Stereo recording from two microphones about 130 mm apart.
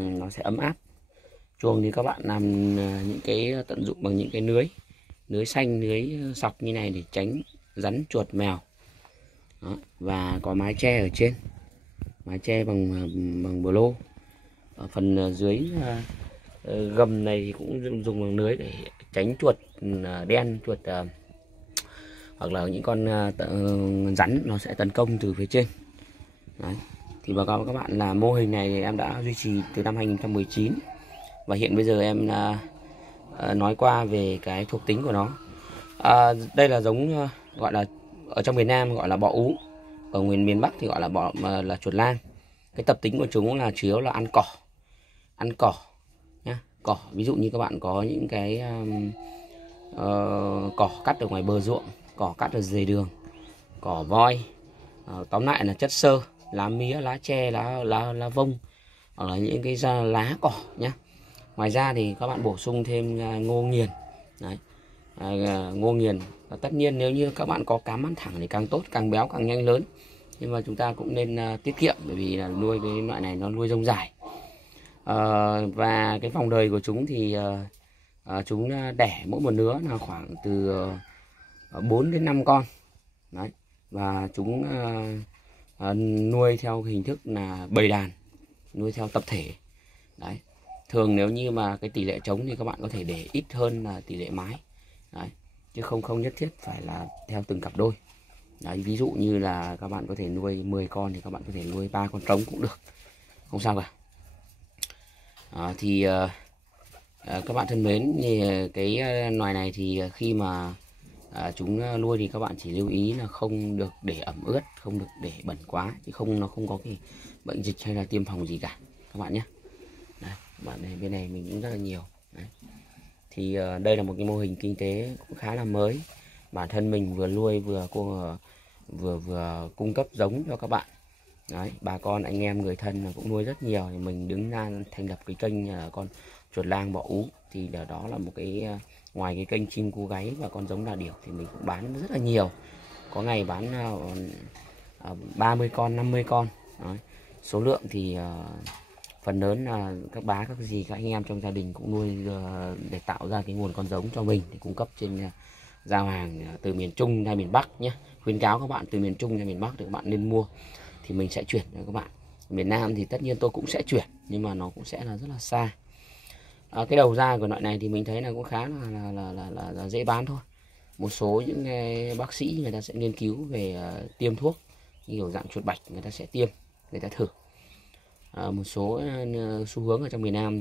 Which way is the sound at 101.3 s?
10° left (ahead or behind).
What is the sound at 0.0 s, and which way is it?
Speech, 15° left (ahead or behind).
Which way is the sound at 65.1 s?
5° right (ahead or behind).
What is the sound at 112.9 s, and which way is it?
Speech, 10° left (ahead or behind).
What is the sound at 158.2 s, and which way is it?
Speech, 5° left (ahead or behind).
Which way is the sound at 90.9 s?
Centre (ahead or behind).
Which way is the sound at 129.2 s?
10° left (ahead or behind).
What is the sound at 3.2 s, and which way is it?
Speech, 5° left (ahead or behind).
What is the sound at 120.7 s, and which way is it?
Speech, 15° left (ahead or behind).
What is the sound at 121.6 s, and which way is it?
Speech, 5° left (ahead or behind).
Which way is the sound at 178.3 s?
Centre (ahead or behind).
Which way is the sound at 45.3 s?
Centre (ahead or behind).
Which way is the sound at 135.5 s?
10° left (ahead or behind).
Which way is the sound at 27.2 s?
25° left (ahead or behind).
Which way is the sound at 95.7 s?
15° left (ahead or behind).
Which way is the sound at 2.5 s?
25° right (ahead or behind).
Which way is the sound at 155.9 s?
10° left (ahead or behind).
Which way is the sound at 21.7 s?
5° left (ahead or behind).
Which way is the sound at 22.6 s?
5° left (ahead or behind).